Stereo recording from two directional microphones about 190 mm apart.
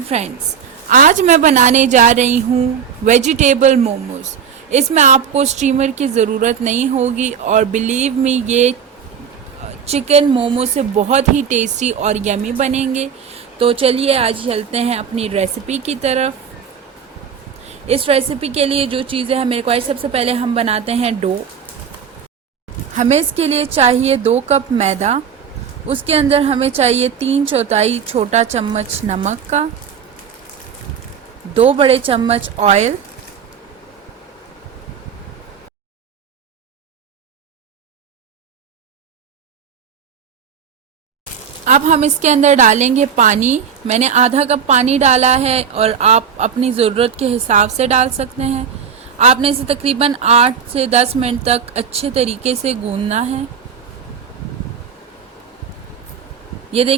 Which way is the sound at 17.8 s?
30° right (ahead or behind).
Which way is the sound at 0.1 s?
35° right (ahead or behind).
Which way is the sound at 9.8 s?
35° right (ahead or behind).